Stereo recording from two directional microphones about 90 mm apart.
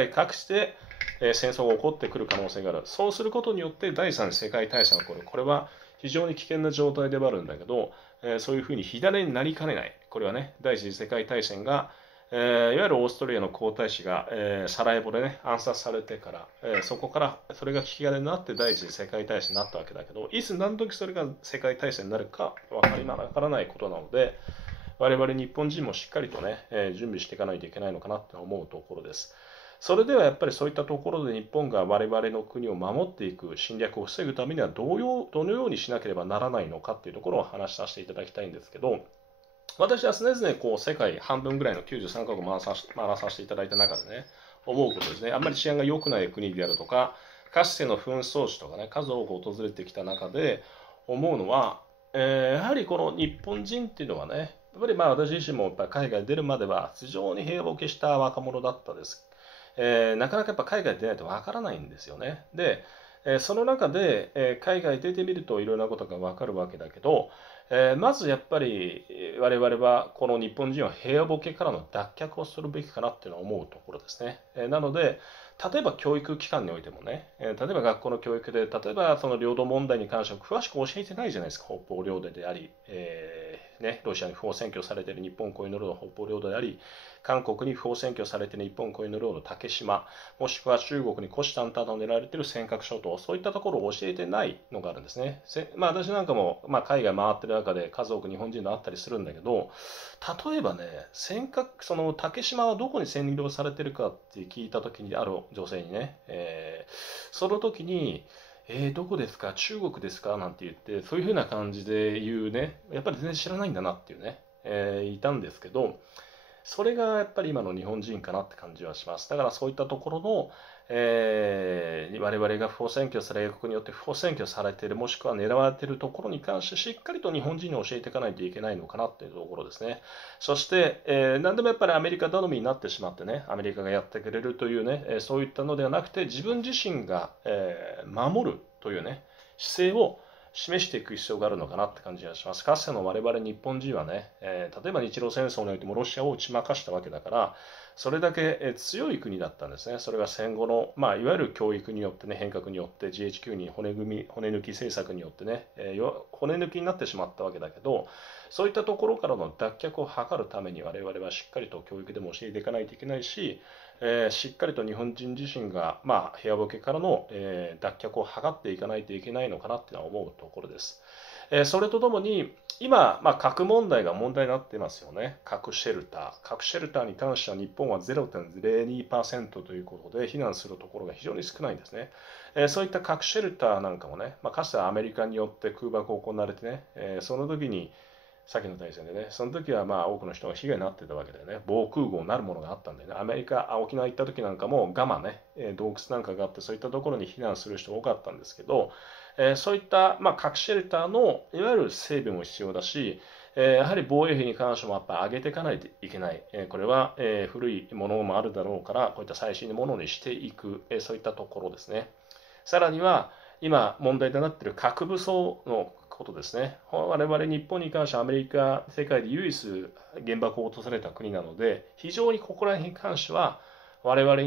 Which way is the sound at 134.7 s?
20° right (ahead or behind).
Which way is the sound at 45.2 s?
5° right (ahead or behind).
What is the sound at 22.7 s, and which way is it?
Speech, 20° right (ahead or behind).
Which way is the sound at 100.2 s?
5° right (ahead or behind).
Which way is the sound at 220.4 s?
5° right (ahead or behind).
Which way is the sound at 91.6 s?
15° right (ahead or behind).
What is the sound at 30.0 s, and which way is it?
Speech, 15° right (ahead or behind).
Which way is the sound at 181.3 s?
15° right (ahead or behind).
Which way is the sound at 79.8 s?
15° right (ahead or behind).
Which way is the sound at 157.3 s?
15° right (ahead or behind).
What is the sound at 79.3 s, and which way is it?
Speech, 30° right (ahead or behind).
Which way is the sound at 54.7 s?
30° right (ahead or behind).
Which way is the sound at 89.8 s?
15° right (ahead or behind).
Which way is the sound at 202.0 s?
10° right (ahead or behind).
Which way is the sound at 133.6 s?
15° right (ahead or behind).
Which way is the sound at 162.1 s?
10° right (ahead or behind).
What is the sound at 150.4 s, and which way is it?
Speech, 20° right (ahead or behind).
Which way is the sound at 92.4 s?
Centre (ahead or behind).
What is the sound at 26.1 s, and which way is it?
Speech, 20° right (ahead or behind).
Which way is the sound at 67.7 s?
15° right (ahead or behind).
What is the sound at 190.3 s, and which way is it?
Speech, 10° right (ahead or behind).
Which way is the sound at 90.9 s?
30° right (ahead or behind).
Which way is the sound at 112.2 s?
5° right (ahead or behind).